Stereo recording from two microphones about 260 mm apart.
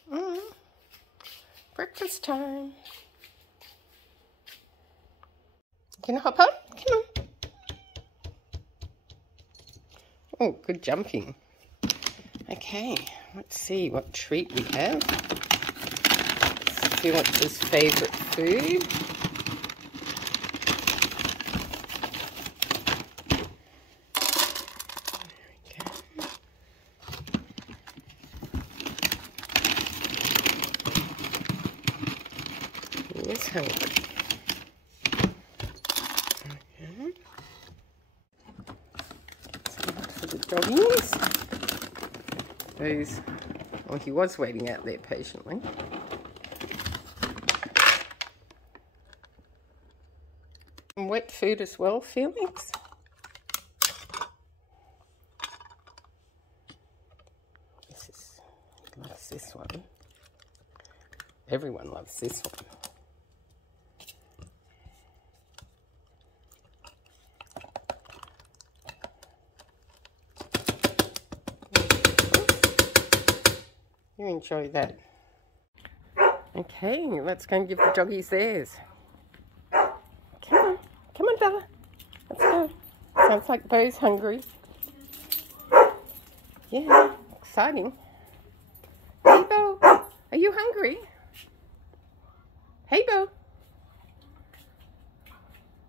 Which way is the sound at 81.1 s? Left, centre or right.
Centre.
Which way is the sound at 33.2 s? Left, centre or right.
Left.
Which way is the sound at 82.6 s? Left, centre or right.
Centre.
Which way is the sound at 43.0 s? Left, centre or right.
Left.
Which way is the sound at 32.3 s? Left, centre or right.
Left.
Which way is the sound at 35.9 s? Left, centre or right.
Centre.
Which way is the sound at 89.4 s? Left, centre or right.
Centre.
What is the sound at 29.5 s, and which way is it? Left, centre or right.
Typing, left.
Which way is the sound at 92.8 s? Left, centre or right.
Centre.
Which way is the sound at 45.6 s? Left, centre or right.
Left.